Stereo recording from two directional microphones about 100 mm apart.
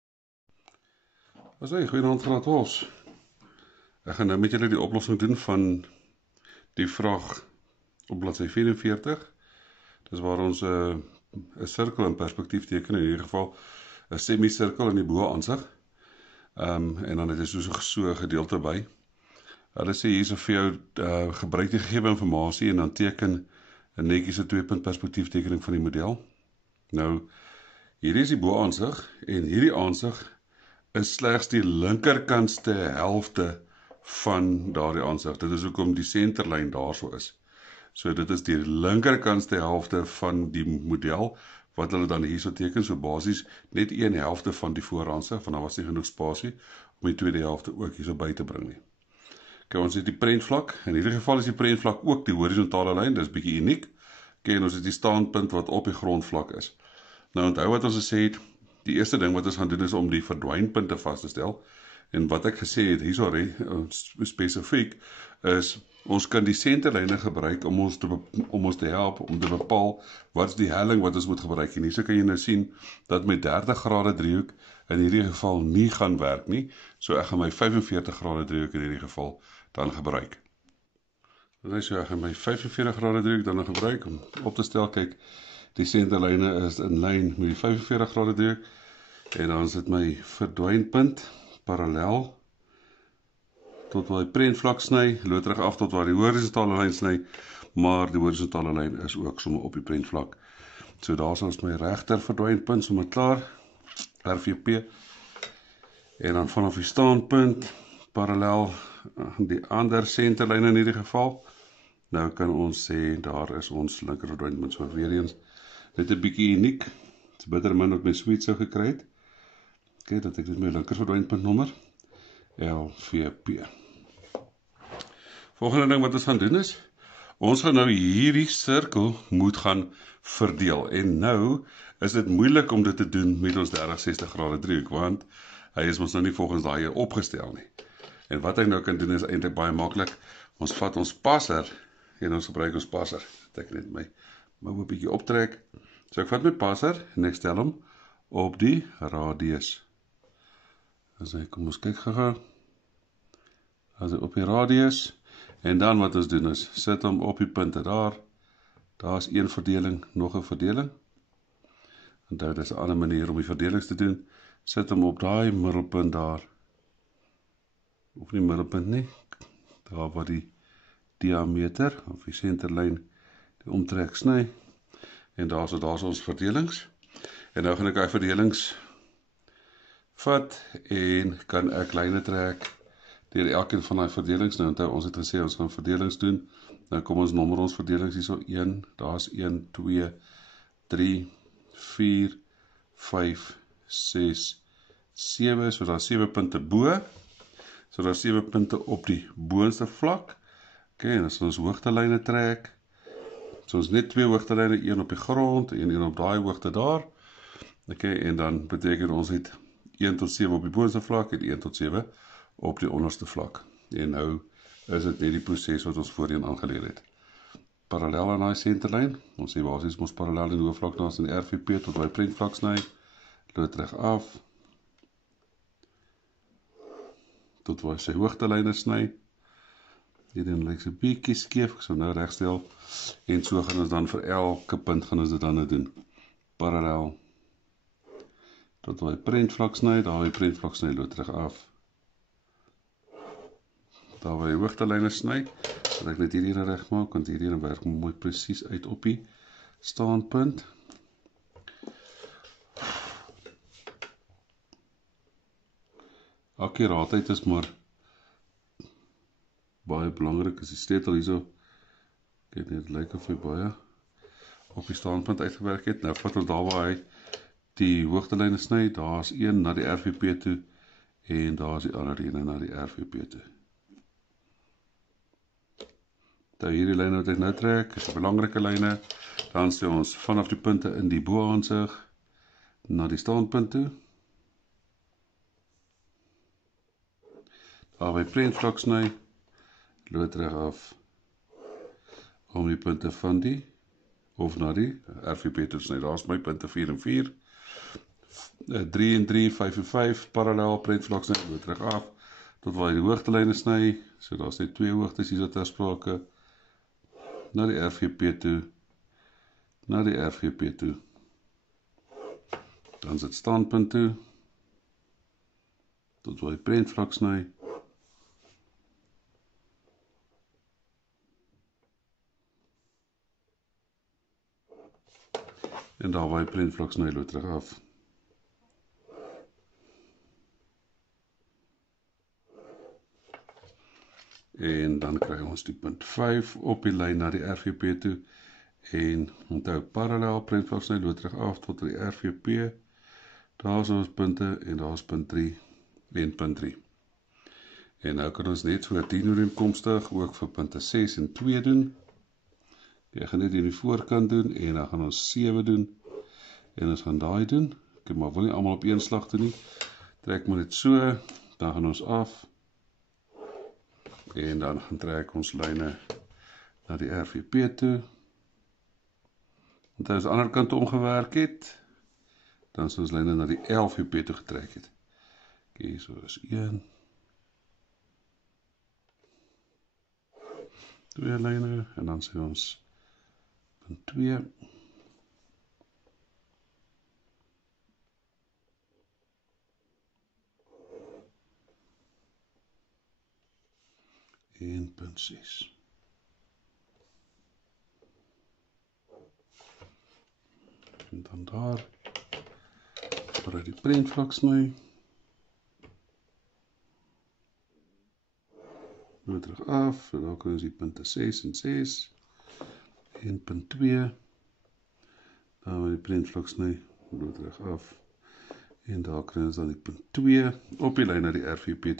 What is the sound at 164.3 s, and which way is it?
Speech, 25° right (ahead or behind).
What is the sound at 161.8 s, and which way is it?
Speech, 35° right (ahead or behind).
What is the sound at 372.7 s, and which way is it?
Speech, 35° right (ahead or behind).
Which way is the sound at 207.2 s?
10° right (ahead or behind).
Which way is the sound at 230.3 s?
35° right (ahead or behind).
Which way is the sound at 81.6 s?
5° right (ahead or behind).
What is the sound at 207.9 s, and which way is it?
Speech, 20° right (ahead or behind).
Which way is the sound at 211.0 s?
30° right (ahead or behind).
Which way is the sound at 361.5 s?
50° right (ahead or behind).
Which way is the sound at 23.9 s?
20° right (ahead or behind).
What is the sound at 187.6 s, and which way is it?
Speech, 40° right (ahead or behind).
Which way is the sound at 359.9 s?
30° right (ahead or behind).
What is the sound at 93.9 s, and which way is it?
Speech, 40° right (ahead or behind).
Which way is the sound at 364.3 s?
35° right (ahead or behind).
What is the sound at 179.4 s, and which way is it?
Speech, 30° right (ahead or behind).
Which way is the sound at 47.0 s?
15° right (ahead or behind).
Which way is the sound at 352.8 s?
60° right (ahead or behind).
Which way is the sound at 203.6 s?
45° right (ahead or behind).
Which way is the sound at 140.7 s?
5° left (ahead or behind).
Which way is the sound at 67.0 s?
35° right (ahead or behind).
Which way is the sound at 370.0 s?
30° right (ahead or behind).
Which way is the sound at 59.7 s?
15° right (ahead or behind).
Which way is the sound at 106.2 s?
30° right (ahead or behind).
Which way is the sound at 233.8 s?
20° right (ahead or behind).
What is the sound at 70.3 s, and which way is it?
Speech, 40° right (ahead or behind).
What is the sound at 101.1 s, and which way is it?
Speech, 20° right (ahead or behind).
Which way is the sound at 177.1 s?
10° right (ahead or behind).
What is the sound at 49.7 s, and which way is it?
Speech, 30° right (ahead or behind).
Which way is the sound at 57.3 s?
5° right (ahead or behind).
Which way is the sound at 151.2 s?
35° right (ahead or behind).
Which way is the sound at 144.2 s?
30° right (ahead or behind).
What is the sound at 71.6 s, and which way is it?
Speech, 20° right (ahead or behind).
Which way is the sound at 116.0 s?
55° right (ahead or behind).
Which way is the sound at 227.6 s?
35° right (ahead or behind).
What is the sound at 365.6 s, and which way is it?
Speech, 10° right (ahead or behind).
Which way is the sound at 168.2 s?
25° right (ahead or behind).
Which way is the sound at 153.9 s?
35° right (ahead or behind).